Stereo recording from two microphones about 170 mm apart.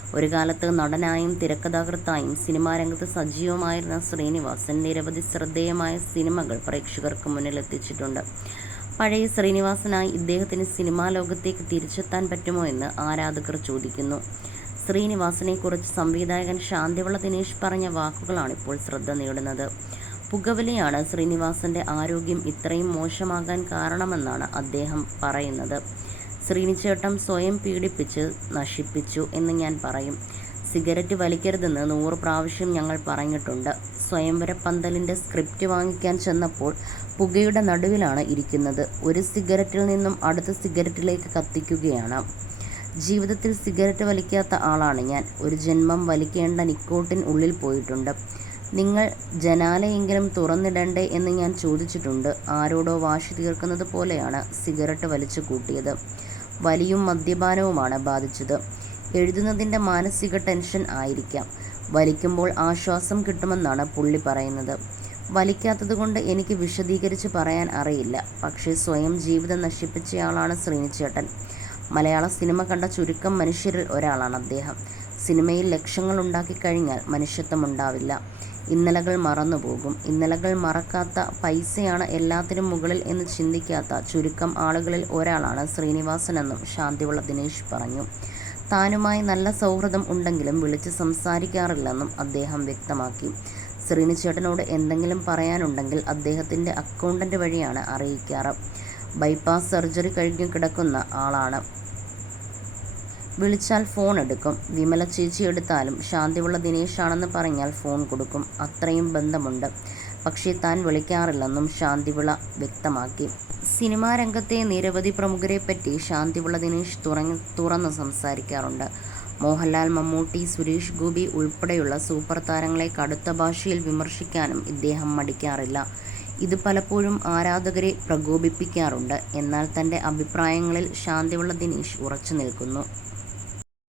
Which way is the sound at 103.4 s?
20° right (ahead or behind).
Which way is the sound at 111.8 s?
20° right (ahead or behind).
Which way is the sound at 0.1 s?
10° right (ahead or behind).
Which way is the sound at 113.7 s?
10° right (ahead or behind).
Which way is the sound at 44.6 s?
20° right (ahead or behind).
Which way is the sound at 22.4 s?
10° right (ahead or behind).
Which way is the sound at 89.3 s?
20° right (ahead or behind).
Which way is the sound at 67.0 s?
20° right (ahead or behind).